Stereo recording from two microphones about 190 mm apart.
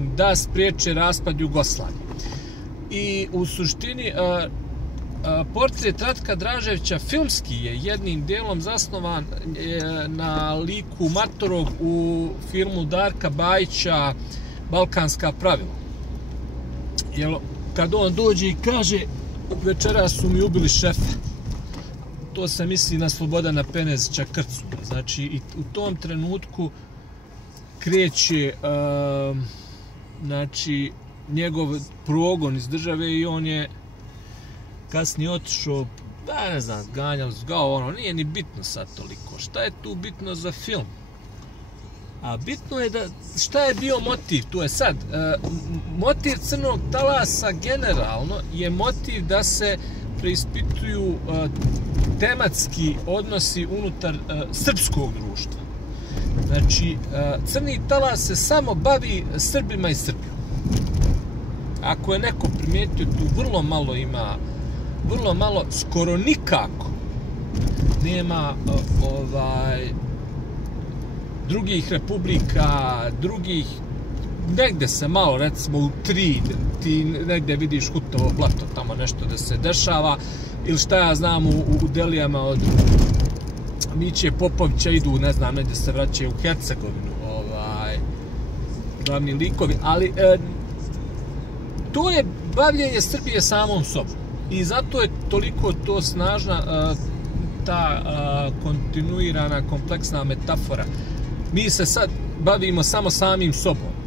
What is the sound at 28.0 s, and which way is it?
Speech, 20° left (ahead or behind).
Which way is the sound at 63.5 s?
20° left (ahead or behind).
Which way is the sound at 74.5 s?
15° left (ahead or behind).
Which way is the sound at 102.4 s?
20° left (ahead or behind).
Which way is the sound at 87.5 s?
20° left (ahead or behind).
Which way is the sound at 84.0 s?
15° left (ahead or behind).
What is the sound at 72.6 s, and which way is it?
Speech, 20° left (ahead or behind).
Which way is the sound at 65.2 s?
25° left (ahead or behind).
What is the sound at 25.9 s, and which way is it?
Speech, 25° left (ahead or behind).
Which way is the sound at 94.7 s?
20° left (ahead or behind).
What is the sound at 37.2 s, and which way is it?
Speech, 15° left (ahead or behind).